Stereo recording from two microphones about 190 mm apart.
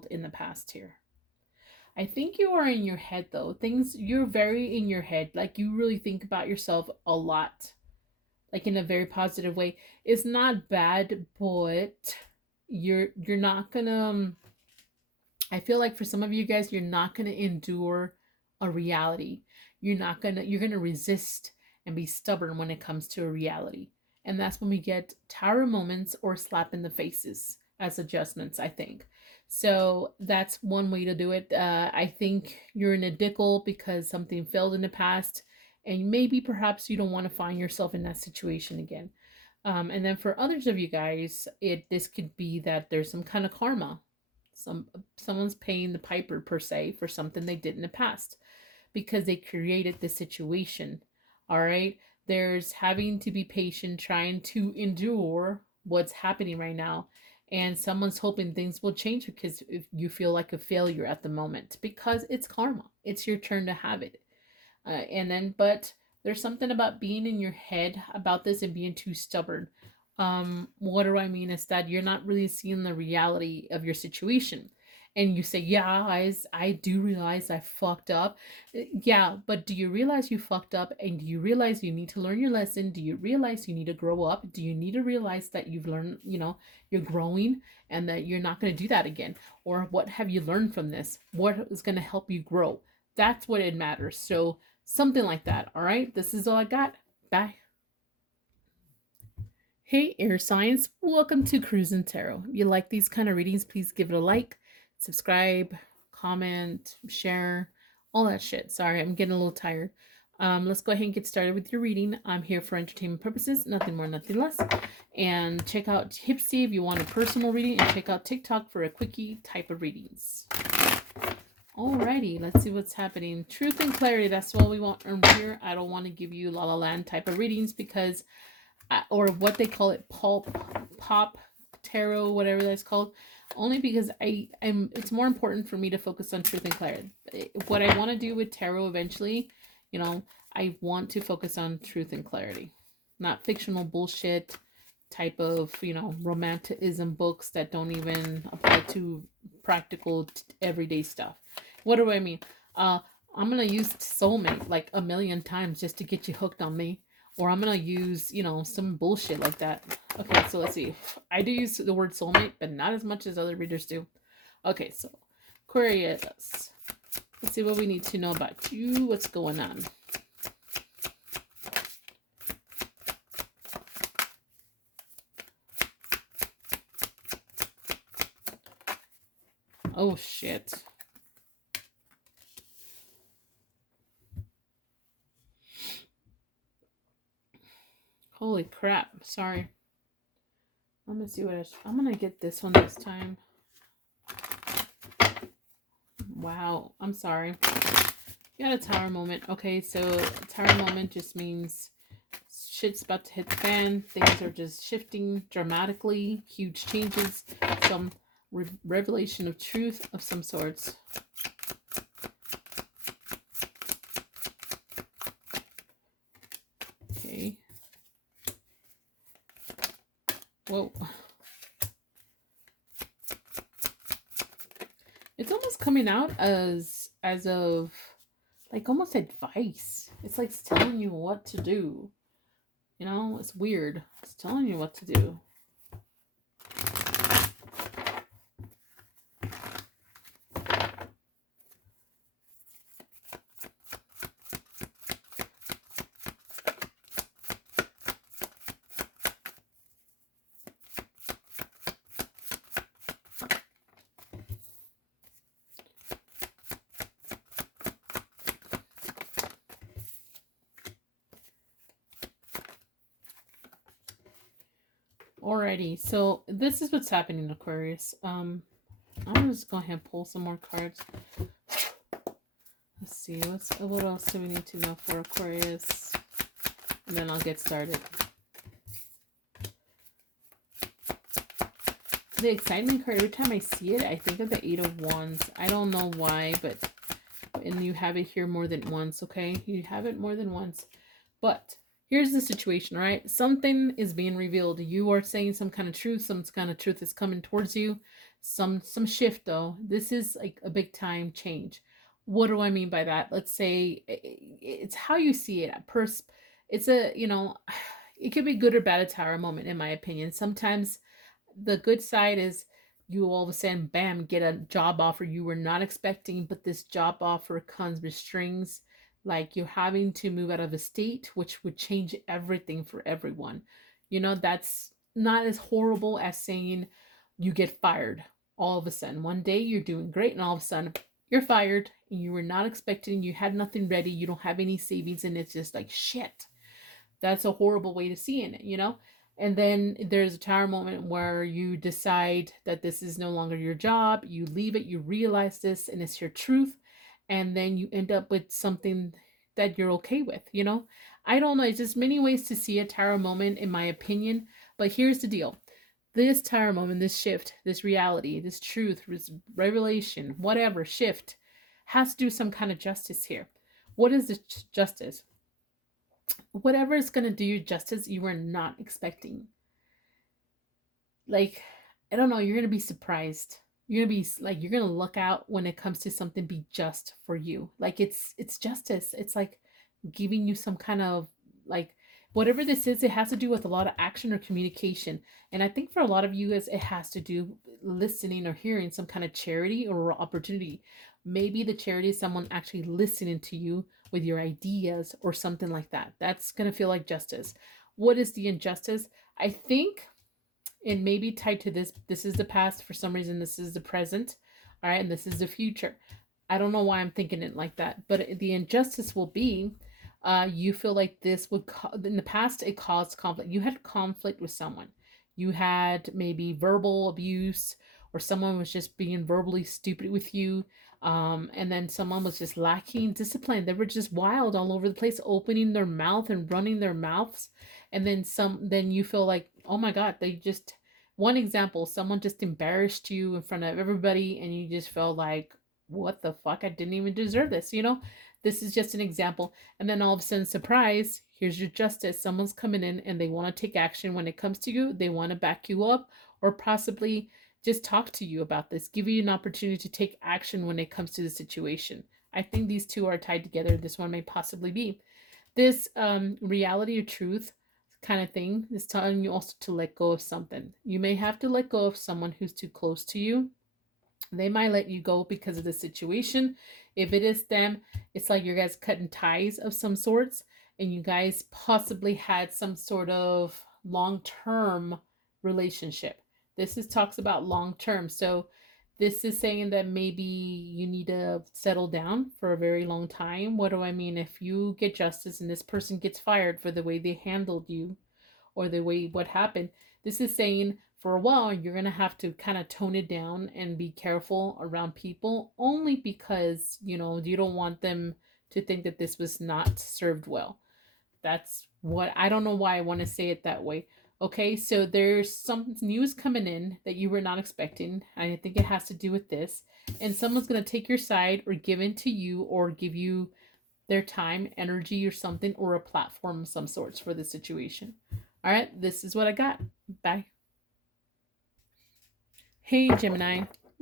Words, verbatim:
in the past here. I think you are in your head though. Things, you're very in your head. Like you really think about yourself a lot. Like in a very positive way. It's not bad, but you're you're not gonna um, I feel like for some of you guys, you're not gonna endure a reality. You're not gonna you're gonna resist and be stubborn when it comes to a reality. And that's when we get tower moments or slap in the faces as adjustments, I think. So that's one way to do it. Uh, I think you're in a dickle because something failed in the past, and maybe perhaps you don't want to find yourself in that situation again. Um, and then for others of you guys, it this could be that there's some kind of karma. Some someone's paying the piper per se for something they did in the past because they created this situation. All right. There's having to be patient, trying to endure what's happening right now. And someone's hoping things will change because if you feel like a failure at the moment, because it's karma. It's your turn to have it. Uh, and then, but there's something about being in your head about this and being too stubborn. Um, what do I mean is that you're not really seeing the reality of your situation. And you say, yeah, I, I do realize I fucked up. Yeah, but do you realize you fucked up? And do you realize you need to learn your lesson? Do you realize you need to grow up? Do you need to realize that you've learned, you know, you're growing and that you're not going to do that again? Or what have you learned from this? What is going to help you grow? That's what it matters. So something like that. All right. This is all I got. Bye. Hey, air signs. Welcome to Cruising Tarot. If you like these kind of readings, please give it a like. Subscribe, comment, share, all that shit. Sorry, I'm getting a little tired. Um, let's go ahead and get started with your reading. I'm here for entertainment purposes, nothing more, nothing less. And check out Hipsy if you want a personal reading, and check out TikTok for a quickie type of readings. Alrighty, let's see what's happening. Truth and clarity, that's what we want from here. I don't want to give you La La Land type of readings because, I, or what they call it, pulp, pop, tarot, whatever that's called. Only because I am it's more important for me to focus on truth and clarity. What I want to do with tarot eventually, you know, I want to focus on truth and clarity, not fictional bullshit type of, you know, romanticism books that don't even apply to practical everyday stuff. What do I mean? Uh, I'm going to use soulmate like a million times just to get you hooked on me. Or I'm going to use, you know, some bullshit like that. Okay, so let's see. I do use the word soulmate, but not as much as other readers do. Okay, so Aquarius. Let's see what we need to know about you. What's going on? Oh, shit. Holy crap. Sorry. I'm going to see what I... I'm going to get this one this time. Wow. I'm sorry. You got a tower moment. Okay, so a tower moment just means shit's about to hit the fan. Things are just shifting dramatically. Huge changes. Some re revelation of truth of some sorts. Okay. Whoa. It's almost coming out as as of like almost advice. It's like it's telling you what to do. You know, it's weird. It's telling you what to do. Alrighty, so this is what's happening, Aquarius. Um, I'm just go ahead and pull some more cards. Let's see, what's what else do we need to know for Aquarius? And then I'll get started. The excitement card, every time I see it, I think of the Eight of Wands. I don't know why, but, and you have it here more than once, okay? You have it more than once. But here's the situation, right? Something is being revealed. You are saying some kind of truth. Some kind of truth is coming towards you. Some, some shift, though. This is like a big time change. What do I mean by that? Let's say it's how you see it. Pers- it's a, you know, it could be good or bad at Tower moment, in my opinion. Sometimes the good side is you all of a sudden, bam, get a job offer you were not expecting, but this job offer comes with strings, like you're having to move out of a state, which would change everything for everyone. You know, that's not as horrible as saying you get fired all of a sudden. One day you're doing great and all of a sudden you're fired and you were not expecting, you had nothing ready, you don't have any savings, and it's just like, shit. That's a horrible way to see it, you know? And then there's a Tower moment where you decide that this is no longer your job. You leave it, you realize this, and it's your truth. And then you end up with something that you're okay with, you know? I don't know. It's just many ways to see a Tower moment, in my opinion. But here's the deal. This Tower moment, this shift, this reality, this truth, this revelation, whatever, shift, has to do some kind of justice here. What is the justice? Whatever is going to do you justice you were not expecting. Like, I don't know, you're going to be surprised. You're going to be like, you're going to look out when it comes to something be just for you. Like it's, it's justice. It's like giving you some kind of like, whatever this is, it has to do with a lot of action or communication. And I think for a lot of you guys, it has to do listening or hearing some kind of charity or opportunity. Maybe the charity is someone actually listening to you with your ideas or something like that. That's going to feel like justice. What is the injustice? I think, and maybe tied to this, this is the past. For some reason, this is the present. All right. And this is the future. I don't know why I'm thinking it like that, but the injustice will be, uh, you feel like this would, co- in the past, it caused conflict. You had conflict with someone. You had maybe verbal abuse, or someone was just being verbally stupid with you. Um, and then someone was just lacking discipline. They were just wild all over the place, opening their mouth and running their mouths. And then some, then you feel like, oh my God, they just, one example, someone just embarrassed you in front of everybody. And you just felt like, what the fuck? I didn't even deserve this. You know, this is just an example. And then all of a sudden, surprise, here's your justice. Someone's coming in and they want to take action when it comes to you. They want to back you up, or possibly just talk to you about this, give you an opportunity to take action when it comes to the situation. I think these two are tied together. This one may possibly be. This um, reality or truth kind of thing is telling you also to let go of something. You may have to let go of someone who's too close to you. They might let you go because of the situation. If it is them, it's like you guys cutting ties of some sorts, and you guys possibly had some sort of long-term relationship. This is talks about long term. So this is saying that maybe you need to settle down for a very long time. What do I mean? If you get justice and this person gets fired for the way they handled you or the way what happened, this is saying for a while, you're going to have to kind of tone it down and be careful around people, only because, you know, you don't want them to think that this was not served well. That's what, I don't know why I want to say it that way. Okay, so there's some news coming in that you were not expecting. I think it has to do with this. And someone's going to take your side or give in to you or give you their time, energy, or something, or a platform of some sorts for the situation. All right, this is what I got. Bye. Hey, Gemini.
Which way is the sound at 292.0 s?
55° right (ahead or behind).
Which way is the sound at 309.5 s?
60° right (ahead or behind).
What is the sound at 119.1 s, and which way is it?
Speech, 60° right (ahead or behind).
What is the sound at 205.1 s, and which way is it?
Speech, 55° right (ahead or behind).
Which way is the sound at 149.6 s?
55° right (ahead or behind).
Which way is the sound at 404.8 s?
55° right (ahead or behind).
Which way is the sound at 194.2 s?
10° right (ahead or behind).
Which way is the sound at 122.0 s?
55° right (ahead or behind).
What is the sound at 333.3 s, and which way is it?
Speech, 55° right (ahead or behind).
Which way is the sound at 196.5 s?
55° right (ahead or behind).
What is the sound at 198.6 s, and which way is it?
Speech, 55° right (ahead or behind).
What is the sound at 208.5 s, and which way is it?
Speech, 55° right (ahead or behind).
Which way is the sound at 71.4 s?
55° right (ahead or behind).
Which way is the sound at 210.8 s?
15° right (ahead or behind).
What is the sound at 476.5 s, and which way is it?
Speech, 55° right (ahead or behind).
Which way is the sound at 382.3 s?
55° right (ahead or behind).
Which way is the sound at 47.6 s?
55° right (ahead or behind).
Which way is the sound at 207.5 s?
10° right (ahead or behind).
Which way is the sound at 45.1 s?
55° right (ahead or behind).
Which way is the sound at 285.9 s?
15° right (ahead or behind).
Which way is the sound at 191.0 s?
55° right (ahead or behind).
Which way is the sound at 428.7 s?
55° right (ahead or behind).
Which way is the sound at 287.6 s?
55° right (ahead or behind).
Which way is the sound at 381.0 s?
55° right (ahead or behind).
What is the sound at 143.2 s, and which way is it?
Speech, 55° right (ahead or behind).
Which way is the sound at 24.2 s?
55° right (ahead or behind).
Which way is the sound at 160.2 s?
55° right (ahead or behind).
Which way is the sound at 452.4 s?
55° right (ahead or behind).